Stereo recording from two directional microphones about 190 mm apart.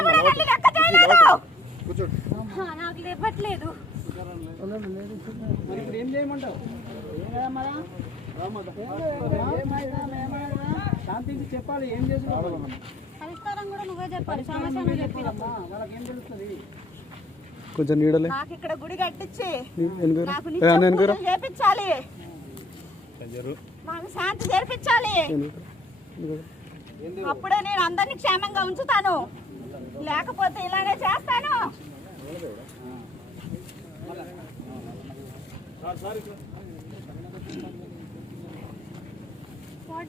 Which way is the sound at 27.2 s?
5° left (ahead or behind).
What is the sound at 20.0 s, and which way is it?
Speech, 15° left (ahead or behind).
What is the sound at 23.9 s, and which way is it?
Speech, 5° left (ahead or behind).